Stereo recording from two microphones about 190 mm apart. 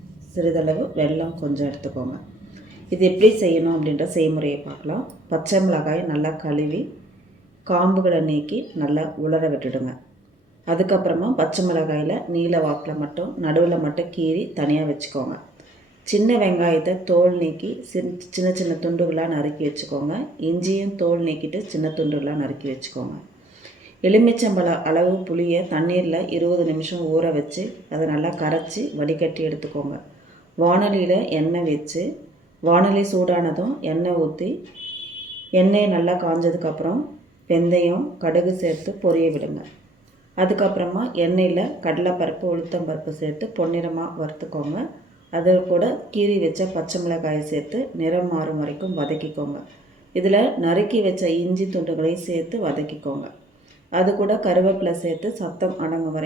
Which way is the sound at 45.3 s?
40° right (ahead or behind).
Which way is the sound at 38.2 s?
40° right (ahead or behind).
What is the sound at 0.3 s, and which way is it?
A woman's voice, 35° right (ahead or behind).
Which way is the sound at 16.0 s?
40° right (ahead or behind).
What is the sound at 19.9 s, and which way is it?
Speech, 35° right (ahead or behind).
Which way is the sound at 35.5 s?
40° right (ahead or behind).